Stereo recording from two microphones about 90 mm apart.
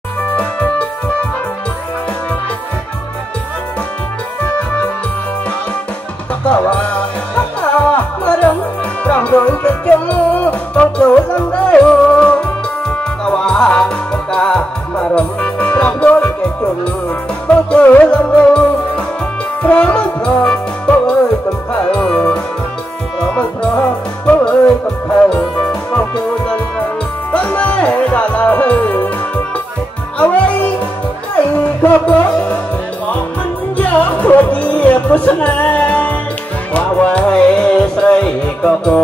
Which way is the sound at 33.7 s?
15° left (ahead or behind).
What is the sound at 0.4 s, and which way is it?
Music, 15° left (ahead or behind).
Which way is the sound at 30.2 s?
15° left (ahead or behind).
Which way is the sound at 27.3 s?
15° left (ahead or behind).